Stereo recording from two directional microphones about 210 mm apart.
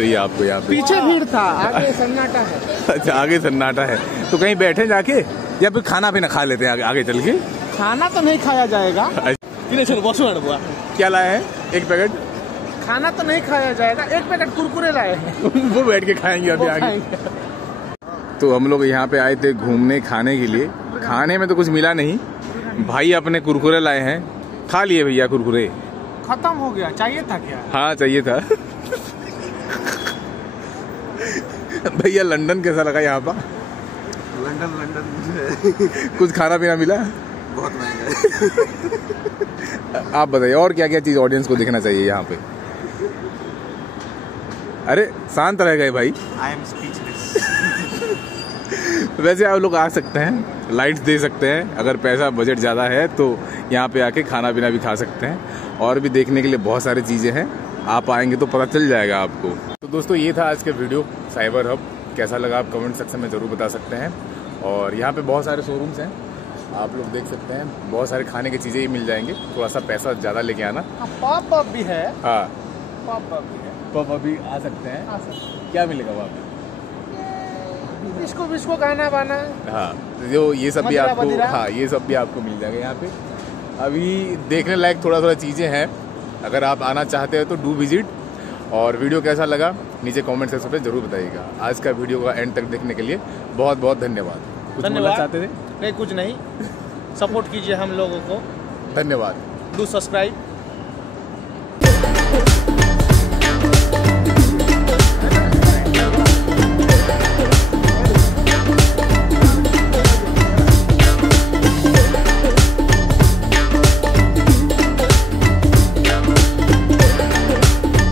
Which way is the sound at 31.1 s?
5° right (ahead or behind).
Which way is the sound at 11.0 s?
5° right (ahead or behind).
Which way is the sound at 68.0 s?
10° left (ahead or behind).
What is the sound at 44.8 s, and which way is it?
Speech, 10° right (ahead or behind).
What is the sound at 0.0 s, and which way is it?
Speech, centre (ahead or behind).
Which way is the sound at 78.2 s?
10° left (ahead or behind).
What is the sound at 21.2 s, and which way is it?
Speech, 5° right (ahead or behind).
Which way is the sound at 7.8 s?
15° left (ahead or behind).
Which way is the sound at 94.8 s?
10° right (ahead or behind).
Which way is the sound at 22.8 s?
5° left (ahead or behind).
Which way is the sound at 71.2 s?
15° left (ahead or behind).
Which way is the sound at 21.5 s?
20° right (ahead or behind).